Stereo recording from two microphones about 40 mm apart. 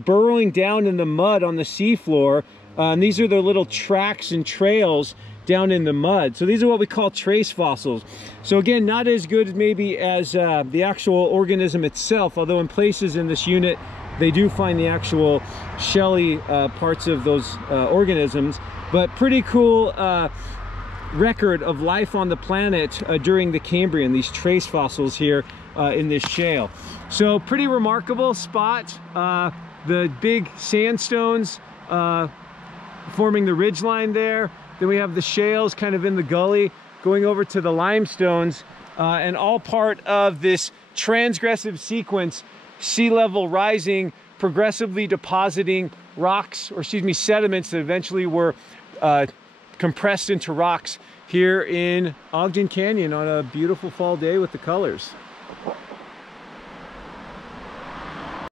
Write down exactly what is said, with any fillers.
burrowing down in the mud on the seafloor. Uh, and these are their little tracks and trails down in the mud. So these are what we call trace fossils. So again, not as good maybe as uh, the actual organism itself, although in places in this unit they do find the actual shelly uh, parts of those uh, organisms. But pretty cool uh, record of life on the planet uh, during the Cambrian, these trace fossils here uh, in this shale. So pretty remarkable spot. Uh, the big sandstones uh, forming the ridgeline there. Then we have the shales kind of in the gully going over to the limestones, uh, and all part of this transgressive sequence, sea level rising, progressively depositing rocks, or excuse me, sediments that eventually were uh, compressed into rocks here in Ogden Canyon on a beautiful fall day with the colors.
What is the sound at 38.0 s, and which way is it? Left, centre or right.
Speech, right.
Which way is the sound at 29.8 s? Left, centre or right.
Right.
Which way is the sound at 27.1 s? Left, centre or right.
Right.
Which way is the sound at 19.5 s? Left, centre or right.
Right.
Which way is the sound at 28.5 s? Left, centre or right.
Right.